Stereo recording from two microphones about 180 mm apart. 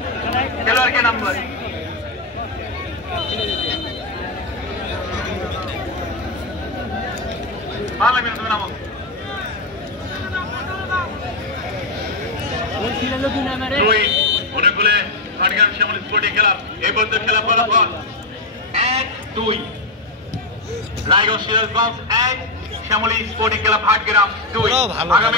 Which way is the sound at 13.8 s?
60° right (ahead or behind).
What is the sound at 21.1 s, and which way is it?
A man's voice, 25° right (ahead or behind).